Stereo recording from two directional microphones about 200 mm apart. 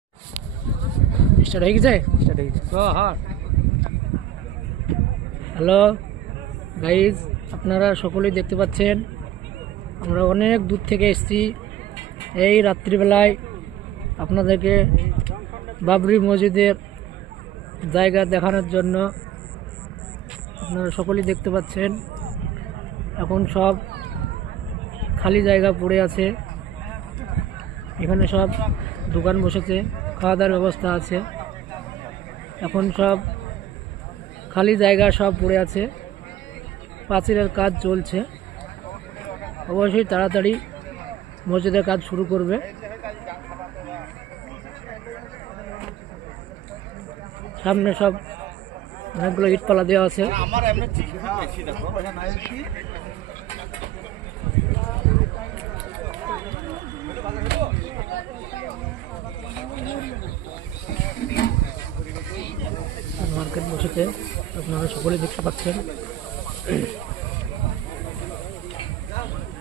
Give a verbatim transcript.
Start হয়ে গেছে start হয়ে গেছে হ্যালো গাইজ, আপনারা সকলেই দেখতে পাচ্ছেন আমরা অনেক দূর থেকে এসেছি এই রাত্রিবেলায় আপনাদেরকে বাবরি মসজিদের জায়গা দেখানোর জন্য। আপনারা সকলেই দেখতে পাচ্ছেন এখন সব খালি জায়গা পড়ে আছে, এখানে সব দোকান বসেছে, খাওয়া দাওয়ার ব্যবস্থা আছে, এখন সব খালি জায়গা সব পড়ে আছে, পাঁচিলের কাজ চলছে। অবশ্যই তাড়াতাড়ি মসজিদের কাজ শুরু করবে। সামনে সব অনেকগুলো ইটপালা দেওয়া আছে। মার্কেট বসেছে, আপনারা সকলে দেখতে পাচ্ছেন।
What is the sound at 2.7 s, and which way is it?
Speech, 35° right (ahead or behind).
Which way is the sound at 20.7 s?
5° left (ahead or behind).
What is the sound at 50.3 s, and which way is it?
Speech, 35° right (ahead or behind).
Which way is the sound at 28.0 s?
5° left (ahead or behind).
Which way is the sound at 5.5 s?
Centre (ahead or behind).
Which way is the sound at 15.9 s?
5° left (ahead or behind).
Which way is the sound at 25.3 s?
Centre (ahead or behind).